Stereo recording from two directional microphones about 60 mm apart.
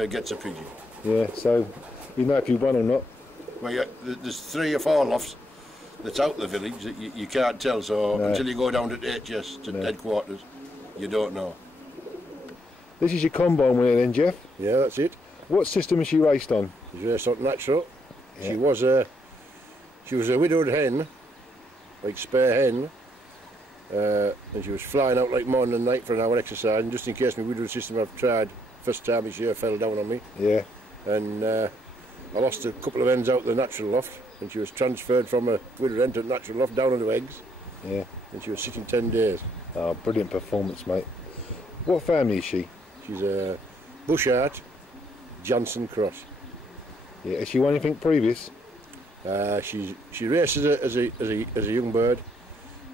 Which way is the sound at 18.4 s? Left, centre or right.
Right.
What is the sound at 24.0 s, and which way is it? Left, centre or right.
Speech, right.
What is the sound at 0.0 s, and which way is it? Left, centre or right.
Speech, centre.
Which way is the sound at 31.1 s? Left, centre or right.
Right.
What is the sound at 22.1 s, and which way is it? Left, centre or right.
Speech, right.